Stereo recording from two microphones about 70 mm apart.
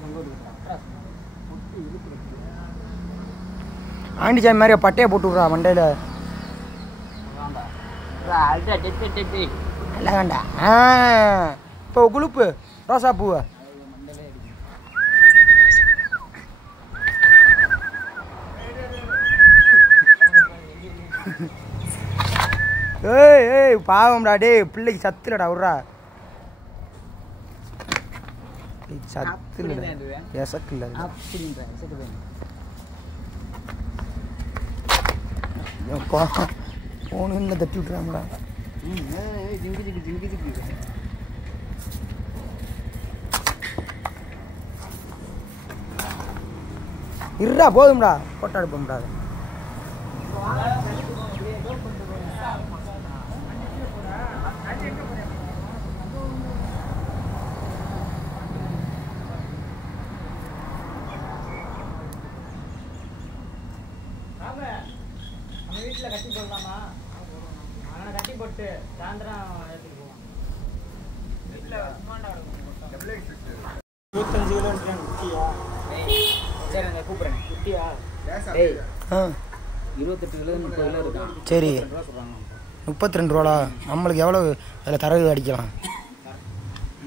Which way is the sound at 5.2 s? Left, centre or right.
Left.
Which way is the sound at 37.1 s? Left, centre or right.
Left.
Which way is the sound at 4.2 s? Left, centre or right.
Left.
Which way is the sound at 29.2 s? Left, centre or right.
Centre.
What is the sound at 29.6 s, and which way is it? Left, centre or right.
Speech, left.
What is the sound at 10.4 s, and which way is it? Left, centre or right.
Speech, left.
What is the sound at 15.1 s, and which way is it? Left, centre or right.
Whistling, left.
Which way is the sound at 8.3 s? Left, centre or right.
Left.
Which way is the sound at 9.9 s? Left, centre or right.
Left.